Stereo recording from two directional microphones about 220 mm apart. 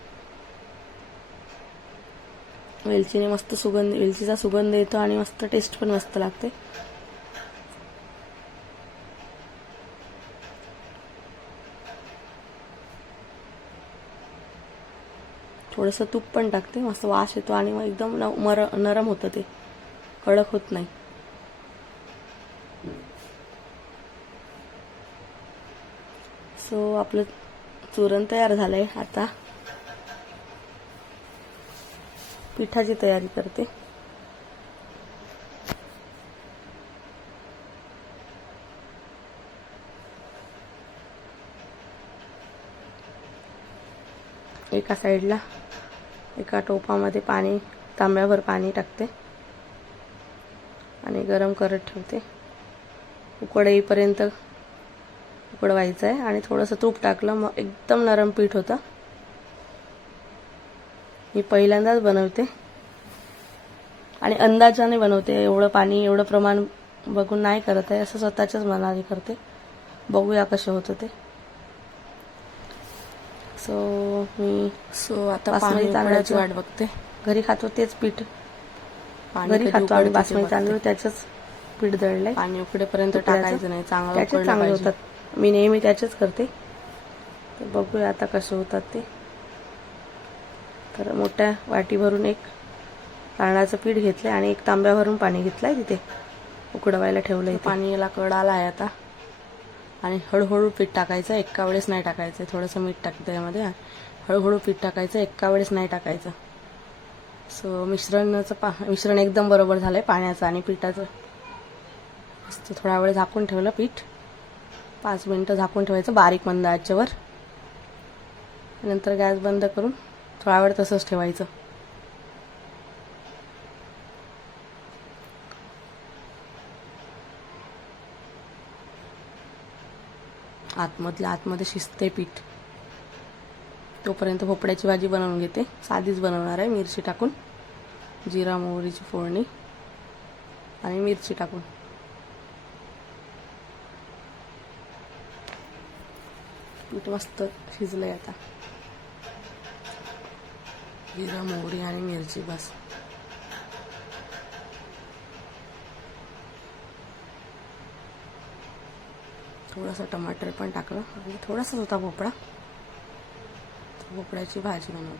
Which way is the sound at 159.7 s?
10° left (ahead or behind).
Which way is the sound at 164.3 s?
15° left (ahead or behind).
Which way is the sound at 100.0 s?
15° left (ahead or behind).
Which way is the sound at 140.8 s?
15° left (ahead or behind).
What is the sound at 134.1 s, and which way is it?
Speech, 15° left (ahead or behind).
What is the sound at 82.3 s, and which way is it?
A woman's voice, 15° left (ahead or behind).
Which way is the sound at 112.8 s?
15° left (ahead or behind).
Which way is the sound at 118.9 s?
15° left (ahead or behind).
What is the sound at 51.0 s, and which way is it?
Speech, centre (ahead or behind).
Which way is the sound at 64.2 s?
10° left (ahead or behind).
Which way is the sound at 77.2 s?
5° left (ahead or behind).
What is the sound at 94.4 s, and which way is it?
Speech, centre (ahead or behind).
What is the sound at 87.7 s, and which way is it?
A woman's voice, centre (ahead or behind).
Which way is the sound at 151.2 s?
15° left (ahead or behind).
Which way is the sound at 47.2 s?
Centre (ahead or behind).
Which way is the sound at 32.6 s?
10° left (ahead or behind).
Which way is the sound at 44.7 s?
10° left (ahead or behind).